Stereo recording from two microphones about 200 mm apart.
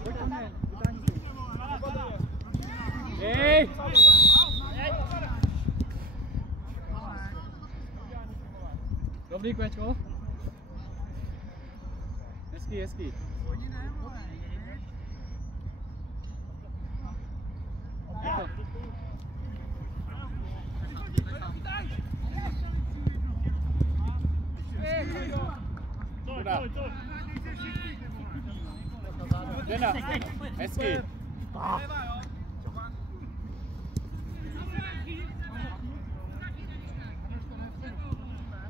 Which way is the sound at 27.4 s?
55° right (ahead or behind).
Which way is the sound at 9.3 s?
55° right (ahead or behind).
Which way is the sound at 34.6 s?
55° right (ahead or behind).